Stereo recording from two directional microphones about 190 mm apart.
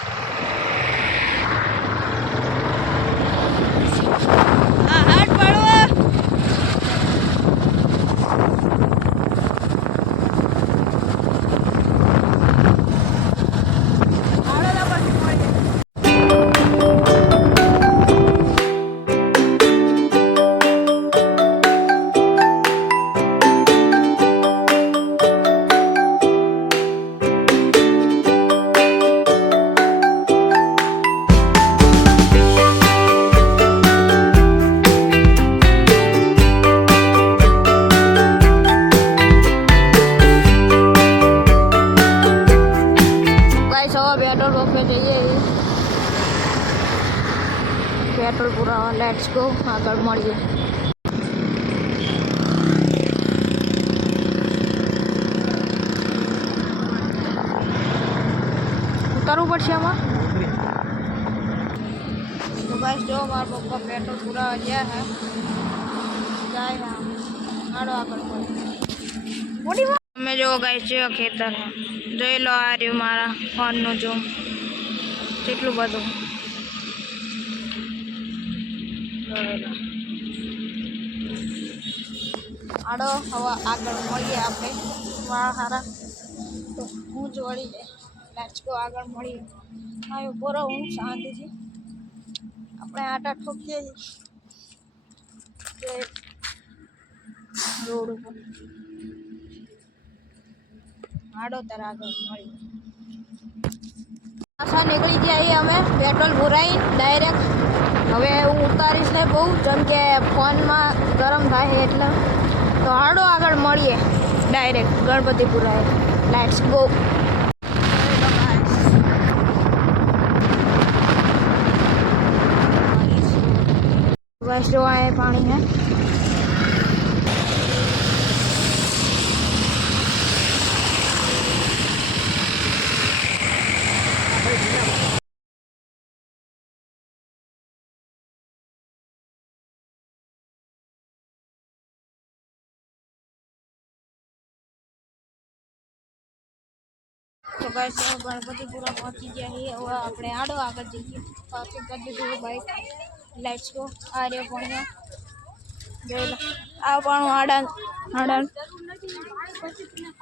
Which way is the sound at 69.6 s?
Centre (ahead or behind).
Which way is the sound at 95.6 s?
5° right (ahead or behind).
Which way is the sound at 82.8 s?
15° right (ahead or behind).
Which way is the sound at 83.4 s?
5° right (ahead or behind).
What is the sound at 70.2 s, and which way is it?
Speech, 5° left (ahead or behind).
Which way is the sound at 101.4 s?
10° right (ahead or behind).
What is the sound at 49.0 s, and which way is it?
Speech, 15° right (ahead or behind).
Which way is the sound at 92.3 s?
5° right (ahead or behind).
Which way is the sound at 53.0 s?
40° left (ahead or behind).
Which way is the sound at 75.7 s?
Centre (ahead or behind).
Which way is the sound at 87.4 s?
Centre (ahead or behind).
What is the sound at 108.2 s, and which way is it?
Speech, 10° right (ahead or behind).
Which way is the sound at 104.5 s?
15° right (ahead or behind).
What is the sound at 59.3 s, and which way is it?
Vehicle, 10° right (ahead or behind).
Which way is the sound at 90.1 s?
10° right (ahead or behind).